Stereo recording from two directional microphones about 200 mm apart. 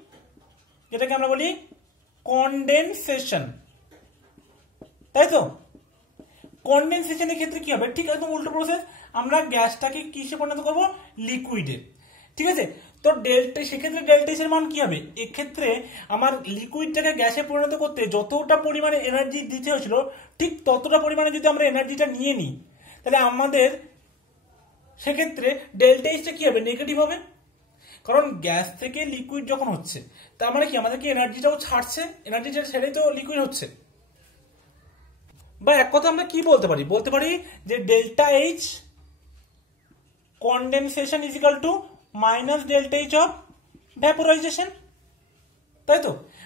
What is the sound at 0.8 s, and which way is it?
A woman's voice, 40° left (ahead or behind).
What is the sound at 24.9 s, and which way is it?
A man's voice, 45° left (ahead or behind).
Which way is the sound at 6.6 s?
40° left (ahead or behind).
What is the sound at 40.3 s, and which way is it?
Speech, 40° left (ahead or behind).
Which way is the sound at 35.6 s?
45° left (ahead or behind).